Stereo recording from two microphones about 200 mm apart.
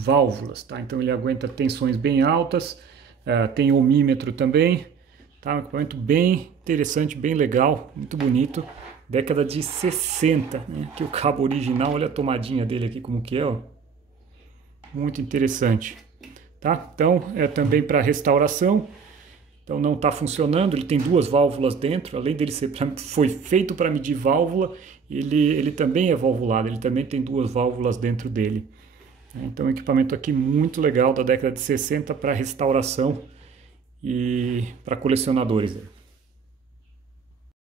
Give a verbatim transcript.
válvulas, tá? Então ele aguenta tensões bem altas, uh, tem ohmímetro também, tá? Um equipamento bem interessante, bem legal, muito bonito, década de sessenta, né? Aqui o cabo original, olha a tomadinha dele aqui como que é, ó. Muito interessante, tá? Então é também para restauração. Então não está funcionando, ele tem duas válvulas dentro, além dele ser foi feito para medir válvula, ele, ele também é valvulado, ele também tem duas válvulas dentro dele. Então equipamento aqui muito legal da década de sessenta para restauração e para colecionadores.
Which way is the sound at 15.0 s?
40° right (ahead or behind).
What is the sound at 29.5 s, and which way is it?
Speech, 45° right (ahead or behind).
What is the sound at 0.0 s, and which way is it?
Speech, 55° right (ahead or behind).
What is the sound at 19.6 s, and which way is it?
Speech, 35° right (ahead or behind).